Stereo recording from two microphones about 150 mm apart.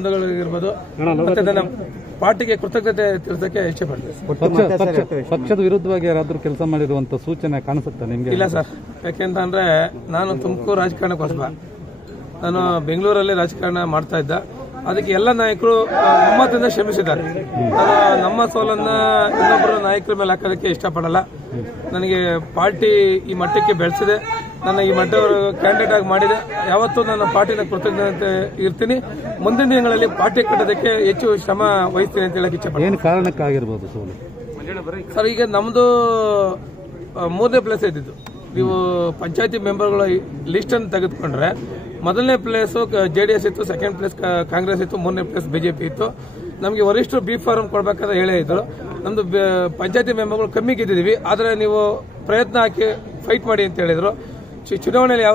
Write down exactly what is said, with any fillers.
ಮತ್ತೆ ನನ್ನ ಪಾರ್ಟಿಗೆ ಕೃತಜ್ಞತೆ ತಿಳಿಸಕ್ಕೆ ಇಷ್ಟಪಡ್ತೀನಿ. ಪಕ್ಷದ ವಿರುದ್ಧವಾಗಿ ಯಾರಾದ್ರೂ ಕೆಲಸ ಮಾಡಿರುವಂತ ಸೂಚನೆ ಕಾಣಿಸುತ್ತಾ ನಿಮ್ಗೆ? ಇಲ್ಲ ಸರ್, ಯಾಕೆಂತಂದ್ರೆ ನಾನು ತುಮಕೂರು ರಾಜಕಾರಣಕ್ಕೆ ಹೊಸಬ. ನಾನು ಬೆಂಗಳೂರಲ್ಲಿ ರಾಜಕಾರಣ ಮಾಡ್ತಾ ಇದ್ದ. ಅದಕ್ಕೆ ಎಲ್ಲ ನಾಯಕರು ಒಮ್ಮತದಿಂದ ಶ್ರಮಿಸಿದ್ದಾರೆ. ನಾನು ನಮ್ಮ ಸೋಲನ್ನ ಇನ್ನೊಬ್ಬರ ನಾಯಕರ ಮೇಲೆ ಹಾಕೋದಕ್ಕೆ ಇಷ್ಟಪಡಲ್ಲ. ನನಗೆ ಪಾರ್ಟಿ ಈ ಮಟ್ಟಕ್ಕೆ ಬೆಳೆಸಿದೆ, ನನ್ನ ಈ ಮಟ್ಟ ಕ್ಯಾಂಡಿಡೇಟ್ ಆಗಿ ಮಾಡಿದೆ. ಯಾವತ್ತೂ ನನ್ನ ಪಾರ್ಟಿನ ಕೃತಜ್ಞತೆ ಇರ್ತೀನಿ. ಮುಂದಿನ ದಿನಗಳಲ್ಲಿ ಪಾರ್ಟಿ ಕಟ್ಟೋದಕ್ಕೆ ಹೆಚ್ಚು ಶ್ರಮ ವಹಿಸ್ತೀನಿ ಅಂತ ಹೇಳಕ್ ಇಷ್ಟಪಡ್ತೀನಿ. ಏನು ಕಾರಣಕ್ಕಾಗಿರ್ಬೋದು ಸೋಲು ಸರ್? ಈಗ ನಮ್ದು ಮೂರನೇ ಪ್ಲೇಸ್ ಇದ್ದಿದ್ದು. ನೀವು ಪಂಚಾಯತಿ ಮೆಂಬರ್ಗಳ ಲಿಸ್ಟ್ ಅನ್ನು ತೆಗೆದುಕೊಂಡ್ರೆ ಮೊದಲನೇ ಪ್ಲೇಸ್ ಜೆಡಿಎಸ್ ಇತ್ತು, ಸೆಕೆಂಡ್ ಪ್ಲೇಸ್ ಕಾಂಗ್ರೆಸ್ ಇತ್ತು, ಮೂರನೇ ಪ್ಲೇಸ್ ಬಿಜೆಪಿ ಇತ್ತು. ನಮಗೆ ವರಿಷ್ಠರು ಬಿ ಫಾರ್ಮ್ ಕೊಡಬೇಕಾದ್ರೆ ಹೇಳೇ ಇದ್ರು. ನಮ್ದು ಪಂಚಾಯತಿ ಮೆಂಬರ್ಗಳು ಕಮ್ಮಿ ಗೆದ್ದಿದ್ದೀವಿ, ಆದ್ರೆ ನೀವು ಪ್ರಯತ್ನ ಹಾಕಿ ಫೈಟ್ ಮಾಡಿ ಅಂತ ಹೇಳಿದ್ರು. ಚುನಾವಣೆಯಲ್ಲಿ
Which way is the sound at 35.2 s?
10° left (ahead or behind).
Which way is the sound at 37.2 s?
5° left (ahead or behind).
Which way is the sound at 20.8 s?
5° left (ahead or behind).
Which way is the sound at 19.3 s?
25° left (ahead or behind).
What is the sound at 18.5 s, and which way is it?
Speech, 10° left (ahead or behind).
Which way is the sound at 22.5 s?
10° left (ahead or behind).